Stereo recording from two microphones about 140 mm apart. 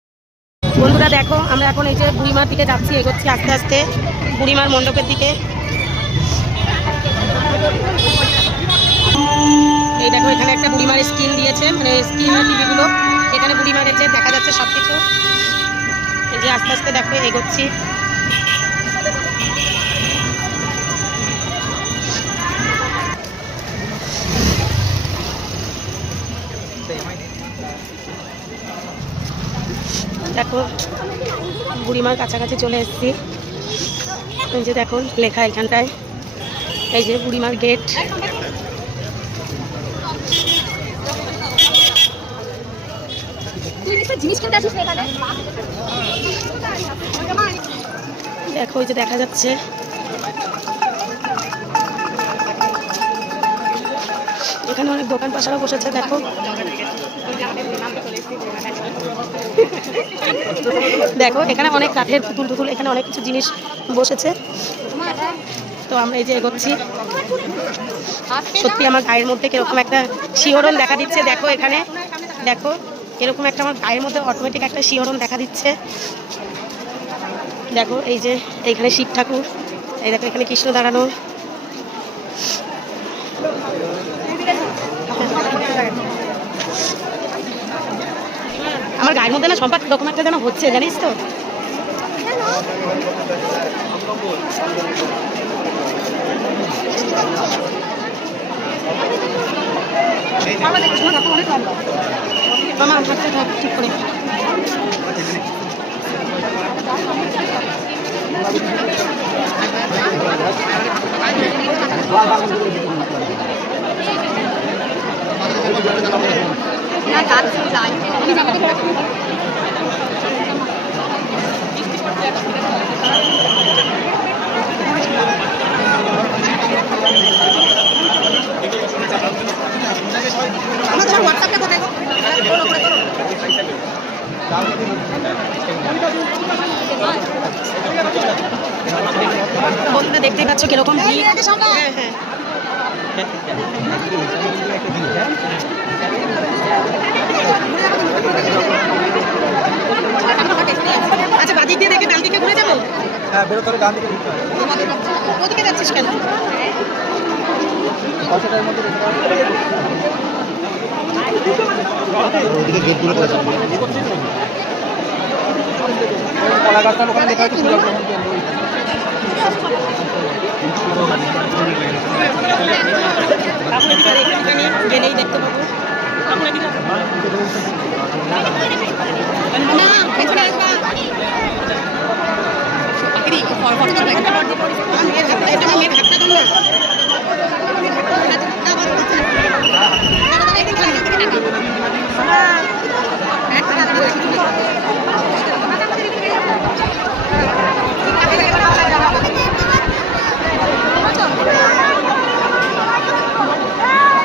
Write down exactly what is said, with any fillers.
বন্ধুরা দেখো, আমরা এখন এই যে বুড়িমার দিকে যাচ্ছি, এগোচ্ছি আস্তে আস্তে বুড়িমার মণ্ডপের দিকে। এই দেখো, এখানে একটা বুড়িমার স্ক্রিন দিয়েছে, মানে স্ক্রিন টিভিগুলো, এখানে বুড়িমার এসে দেখা যাচ্ছে সব কিছু। এই যে আস্তে আস্তে দেখো এগোচ্ছি। দেখো বুড়িমার কাছাকাছি চলে এসেছি। এই যে দেখো লেখা এখানটায়, এই যে বুড়িমার গেট। দেখো ওই যে দেখা যাচ্ছে। এখানে অনেক দোকান পাশারও বসেছে। দেখো দেখো এখানে অনেক কাঠের পুতুল টুতুল, এখানে অনেক কিছু জিনিস বসেছে। তো আমরা এই যে এগোচ্ছি। সত্যি আমার গায়ের মধ্যে কিরকম একটা শিহরণ দেখা দিচ্ছে। দেখো এখানে দেখো এরকম একটা আমার গায়ের মধ্যে অটোমেটিক একটা শিহরণ দেখা দিচ্ছে। দেখো এই যে এইখানে শিব ঠাকুর, এই দেখো এখানে কৃষ্ণ দাঁড়ানো। আমার গায়ের মধ্যে না সম্পাদ রকম একটা যেন হচ্ছে, জানিস তো। মামা হাতটা থাক ঠিক করে। বন্ধুরা দেখতে পাচ্ছ কিরকম ভিড়। হ্যাঁ হ্যাঁ আচ্ছা, বাদিক দিয়ে দেখে ডান দিকে ঘুরে যাবো। হ্যাঁ বেরো তোর ডান দিকে ঘুরতে হবে। ওদিকে যাচ্ছিস কেন? কতটার মধ্যে ওদিকে গেট গুলো করে যাবে। কলা গাছটা ওখানে দেখা যাচ্ছে। গেলেই দেখতে পাবো।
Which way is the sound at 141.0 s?
30° right (ahead or behind).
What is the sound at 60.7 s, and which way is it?
A woman's voice, 20° right (ahead or behind).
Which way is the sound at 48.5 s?
15° right (ahead or behind).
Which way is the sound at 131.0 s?
30° right (ahead or behind).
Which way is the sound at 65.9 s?
35° right (ahead or behind).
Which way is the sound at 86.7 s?
10° right (ahead or behind).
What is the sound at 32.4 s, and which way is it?
Speech, 15° right (ahead or behind).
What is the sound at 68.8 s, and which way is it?
Speech, 20° right (ahead or behind).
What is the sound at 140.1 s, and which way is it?
Speech, 50° right (ahead or behind).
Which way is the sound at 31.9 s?
20° right (ahead or behind).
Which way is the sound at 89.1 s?
15° right (ahead or behind).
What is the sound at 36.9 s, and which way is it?
Speech, 10° right (ahead or behind).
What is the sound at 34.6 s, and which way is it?
Speech, 15° right (ahead or behind).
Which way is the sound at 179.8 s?
45° right (ahead or behind).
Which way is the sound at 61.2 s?
Centre (ahead or behind).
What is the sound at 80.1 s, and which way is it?
Speech, 20° right (ahead or behind).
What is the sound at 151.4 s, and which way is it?
Speech, 55° right (ahead or behind).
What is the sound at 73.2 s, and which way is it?
Speech, 20° right (ahead or behind).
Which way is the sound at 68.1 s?
10° left (ahead or behind).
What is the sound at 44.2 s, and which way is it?
Speech, 20° left (ahead or behind).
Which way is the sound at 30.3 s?
10° right (ahead or behind).